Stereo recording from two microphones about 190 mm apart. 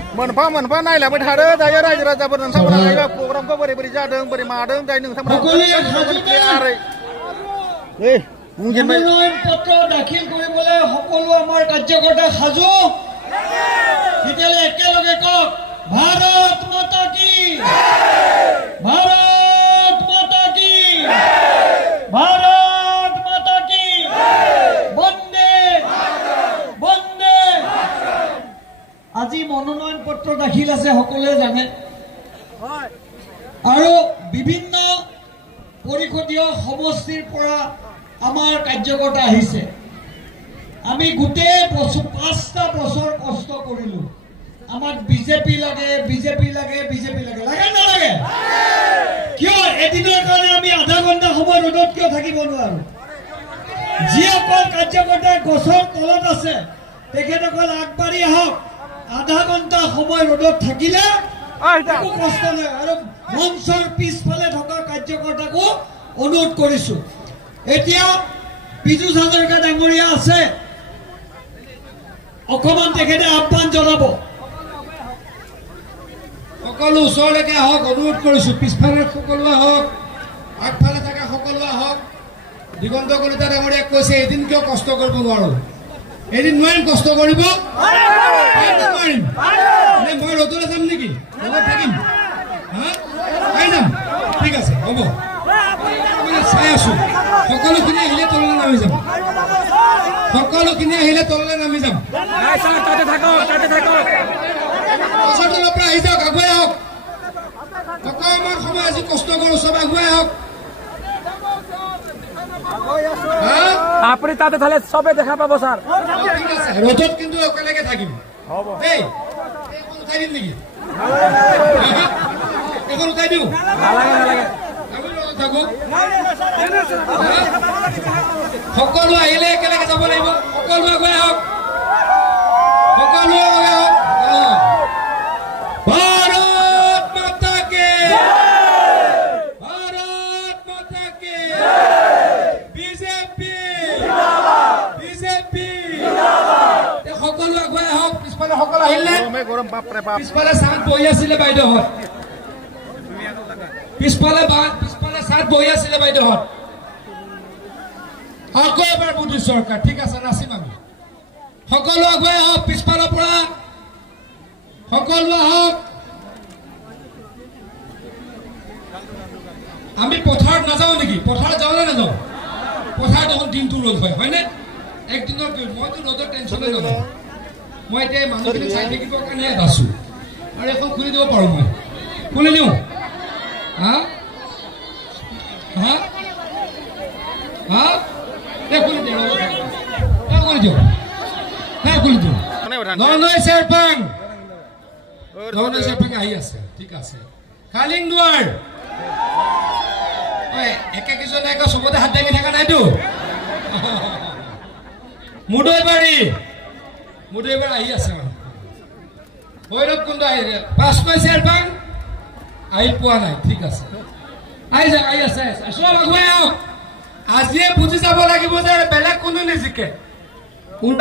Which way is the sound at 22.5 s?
25° right (ahead or behind).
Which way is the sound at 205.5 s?
60° right (ahead or behind).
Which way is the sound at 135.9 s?
65° right (ahead or behind).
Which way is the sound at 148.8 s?
5° right (ahead or behind).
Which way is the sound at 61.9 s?
35° right (ahead or behind).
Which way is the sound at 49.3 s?
60° right (ahead or behind).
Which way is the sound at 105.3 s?
70° right (ahead or behind).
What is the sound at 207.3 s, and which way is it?
A man's voice, 60° right (ahead or behind).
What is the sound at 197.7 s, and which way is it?
A man's voice, 65° right (ahead or behind).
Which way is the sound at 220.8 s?
55° left (ahead or behind).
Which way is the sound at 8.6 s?
20° right (ahead or behind).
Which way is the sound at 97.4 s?
65° right (ahead or behind).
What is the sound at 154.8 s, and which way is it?
A man's voice, 60° left (ahead or behind).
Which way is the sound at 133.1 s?
65° right (ahead or behind).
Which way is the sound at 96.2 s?
65° right (ahead or behind).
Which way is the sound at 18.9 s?
55° right (ahead or behind).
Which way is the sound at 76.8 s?
60° right (ahead or behind).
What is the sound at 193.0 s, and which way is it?
A man's voice, 65° right (ahead or behind).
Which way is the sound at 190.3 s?
60° right (ahead or behind).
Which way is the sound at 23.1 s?
15° left (ahead or behind).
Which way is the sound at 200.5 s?
60° right (ahead or behind).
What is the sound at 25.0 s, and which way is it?
Battle cry, 55° left (ahead or behind).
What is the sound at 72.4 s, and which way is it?
A man's voice, 65° right (ahead or behind).